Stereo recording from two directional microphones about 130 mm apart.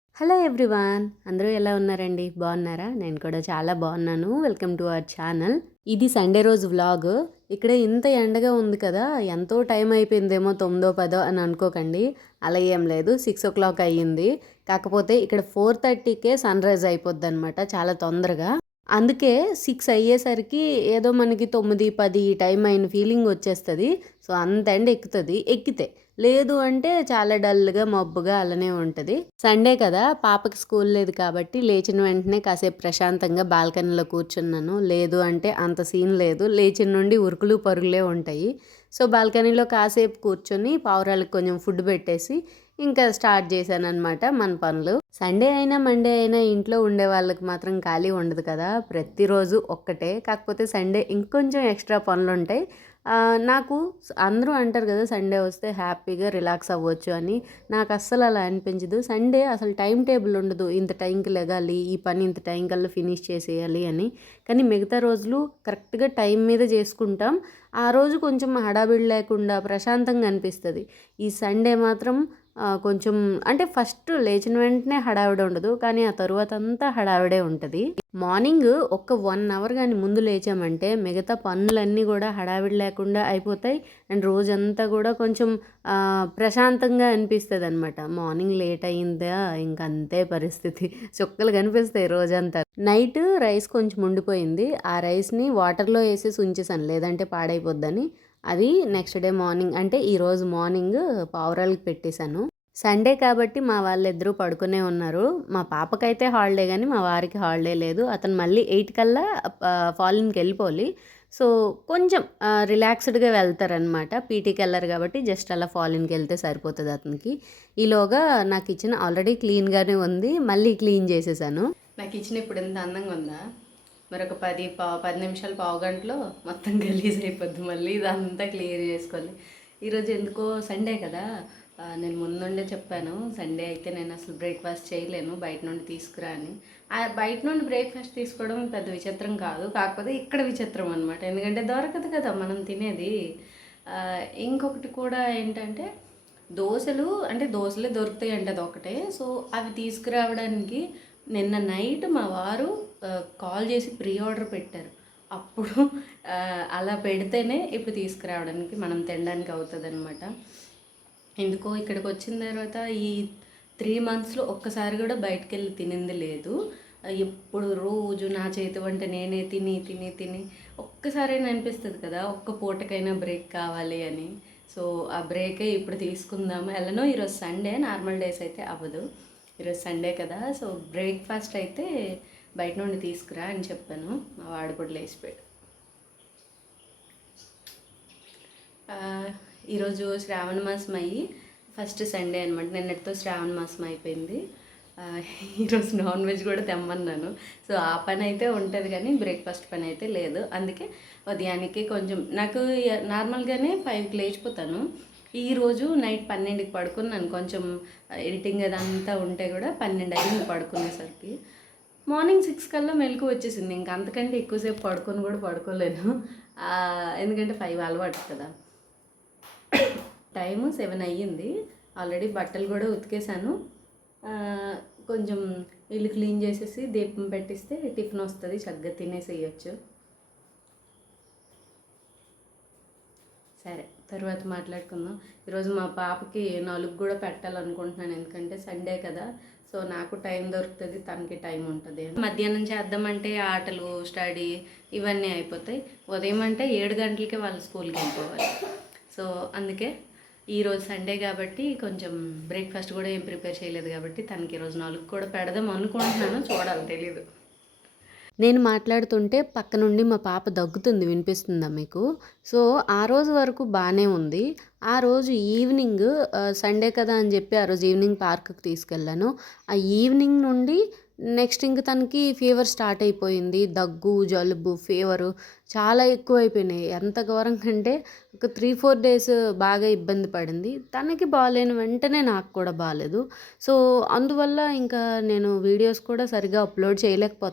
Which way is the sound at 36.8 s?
20° left (ahead or behind).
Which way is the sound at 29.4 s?
40° left (ahead or behind).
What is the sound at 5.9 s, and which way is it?
A woman's voice, 45° left (ahead or behind).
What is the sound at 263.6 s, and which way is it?
A woman's voice, 20° left (ahead or behind).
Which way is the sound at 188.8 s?
Centre (ahead or behind).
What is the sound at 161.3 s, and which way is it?
Speech, centre (ahead or behind).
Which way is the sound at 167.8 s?
5° right (ahead or behind).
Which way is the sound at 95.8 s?
25° left (ahead or behind).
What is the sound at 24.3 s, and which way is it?
A woman's voice, 25° left (ahead or behind).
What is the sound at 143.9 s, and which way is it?
Speech, 5° right (ahead or behind).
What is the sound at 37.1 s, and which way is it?
A woman's voice, 30° left (ahead or behind).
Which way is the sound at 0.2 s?
20° left (ahead or behind).